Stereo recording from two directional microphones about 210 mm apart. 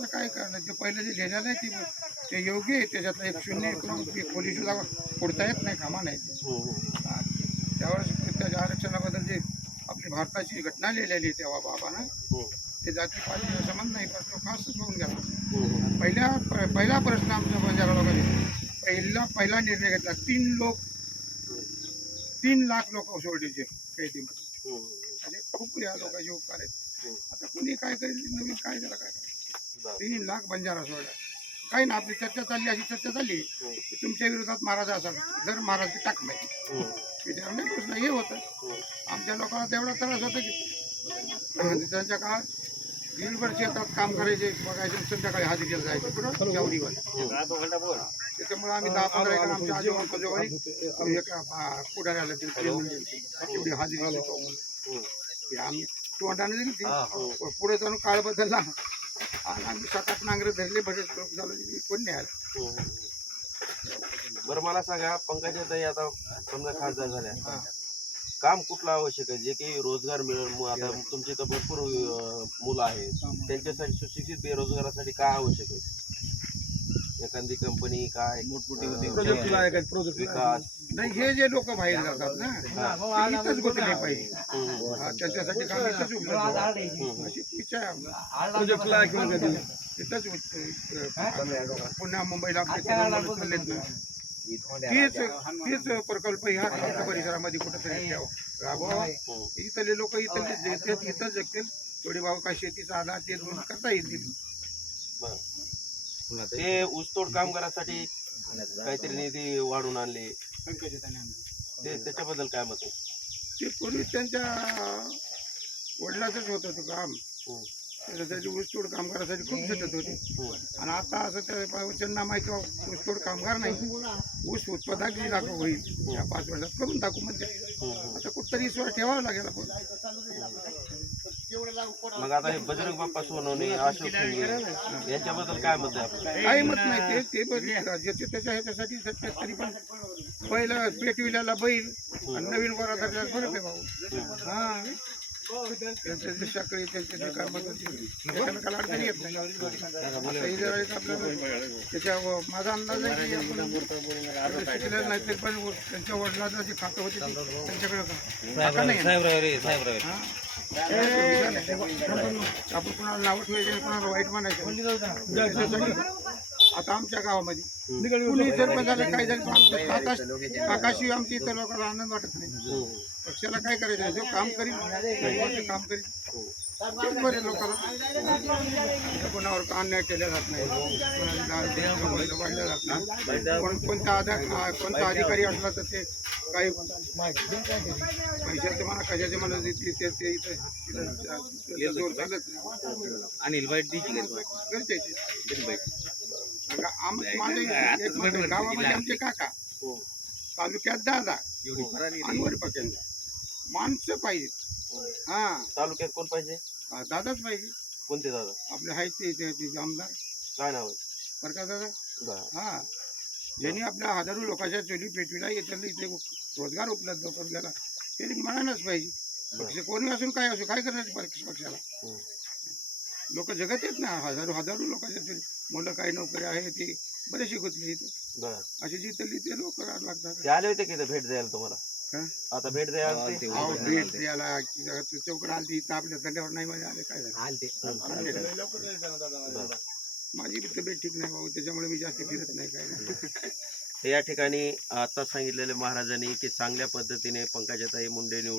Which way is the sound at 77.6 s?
Centre (ahead or behind).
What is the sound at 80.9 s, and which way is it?
Speech, 10° left (ahead or behind).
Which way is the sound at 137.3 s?
10° left (ahead or behind).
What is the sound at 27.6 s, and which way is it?
Speech, centre (ahead or behind).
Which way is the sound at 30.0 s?
5° left (ahead or behind).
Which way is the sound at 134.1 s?
50° left (ahead or behind).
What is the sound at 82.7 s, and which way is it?
Speech, 5° right (ahead or behind).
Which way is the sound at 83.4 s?
15° left (ahead or behind).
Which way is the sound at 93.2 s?
10° left (ahead or behind).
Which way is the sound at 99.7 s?
10° left (ahead or behind).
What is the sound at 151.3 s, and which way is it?
Speech, 55° left (ahead or behind).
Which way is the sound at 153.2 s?
50° left (ahead or behind).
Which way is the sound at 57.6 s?
5° left (ahead or behind).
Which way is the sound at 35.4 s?
Centre (ahead or behind).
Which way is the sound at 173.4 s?
Centre (ahead or behind).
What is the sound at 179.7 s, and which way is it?
Speech, 10° left (ahead or behind).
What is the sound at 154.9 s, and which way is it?
Speech, 5° left (ahead or behind).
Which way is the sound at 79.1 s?
55° left (ahead or behind).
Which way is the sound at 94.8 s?
10° left (ahead or behind).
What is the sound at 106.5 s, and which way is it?
Speech, centre (ahead or behind).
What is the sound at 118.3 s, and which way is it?
Speech, 10° left (ahead or behind).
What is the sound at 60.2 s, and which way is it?
Speech, 5° left (ahead or behind).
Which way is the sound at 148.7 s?
5° left (ahead or behind).